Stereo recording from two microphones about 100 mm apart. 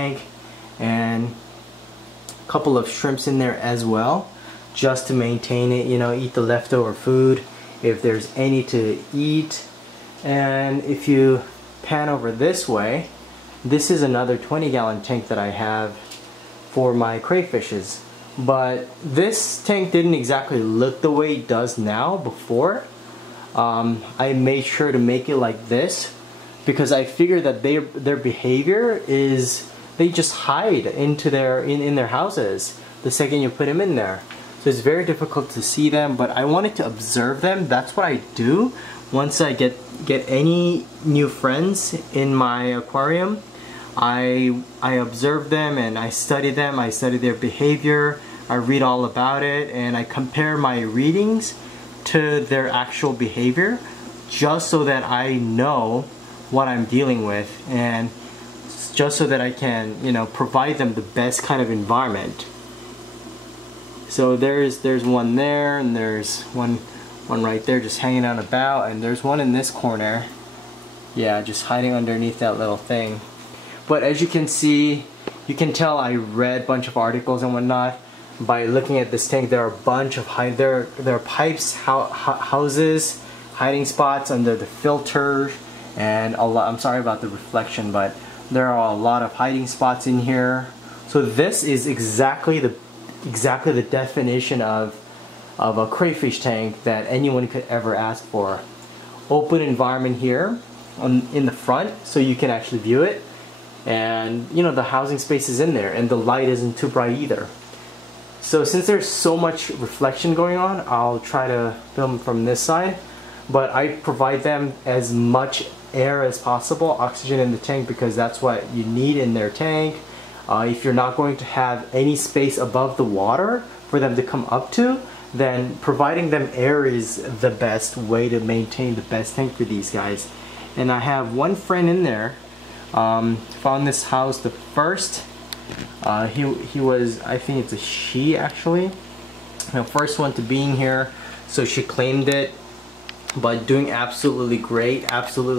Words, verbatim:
tank, and a couple of shrimps in there as well, just to maintain it, you know, eat the leftover food if there's any to eat. And if you pan over this way, this is another twenty gallon tank that I have for my crayfishes. But this tank didn't exactly look the way it does now before. Um, I made sure to make it like this because I figured that they, their behavior is they just hide into their in, in their houses the second you put them in there. So it's very difficult to see them, but I wanted to observe them. That's what I do once I get get any new friends in my aquarium. I I observe them and I study them. I study their behavior. I read all about it, and I compare my readings to their actual behavior, just so that I know what I'm dealing with, and just so that I can, you know, provide them the best kind of environment. So there's there's one there, and there's one one right there just hanging out about, and there's one in this corner. Yeah, just hiding underneath that little thing. But as you can see, you can tell I read a bunch of articles and whatnot. By looking at this tank, there are a bunch of hide there there are pipes, ho houses, hiding spots under the filter, and a lot. I'm sorry about the reflection, but there are a lot of hiding spots in here. So this is exactly the exactly the definition of of a crayfish tank that anyone could ever ask for. Open environment here on in the front, so you can actually view it, and you know the housing space is in there, and the light isn't too bright either. So since there's so much reflection going on, I'll try to film from this side, but I provide them as much air as possible, oxygen in the tank, because that's what you need in their tank. Uh, if you're not going to have any space above the water for them to come up to, then providing them air is the best way to maintain the best tank for these guys. And I have one friend in there, um, found this house the first. Uh, he, he was, I think it's a she actually, the first one to being here, so she claimed it, but doing absolutely great, absolutely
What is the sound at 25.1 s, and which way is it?
Speech, 25° left (ahead or behind).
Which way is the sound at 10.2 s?
50° left (ahead or behind).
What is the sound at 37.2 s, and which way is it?
Speech, 25° left (ahead or behind).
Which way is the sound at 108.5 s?
25° left (ahead or behind).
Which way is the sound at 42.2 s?
30° left (ahead or behind).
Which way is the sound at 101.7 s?
45° left (ahead or behind).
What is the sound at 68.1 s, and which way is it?
Speech, 20° left (ahead or behind).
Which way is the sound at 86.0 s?
20° left (ahead or behind).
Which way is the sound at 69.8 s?
45° left (ahead or behind).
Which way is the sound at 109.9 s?
30° left (ahead or behind).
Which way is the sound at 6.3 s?
5° left (ahead or behind).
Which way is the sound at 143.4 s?
25° left (ahead or behind).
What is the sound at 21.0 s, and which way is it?
Speech, 40° left (ahead or behind).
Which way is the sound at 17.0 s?
45° left (ahead or behind).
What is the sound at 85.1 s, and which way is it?
Speech, 35° left (ahead or behind).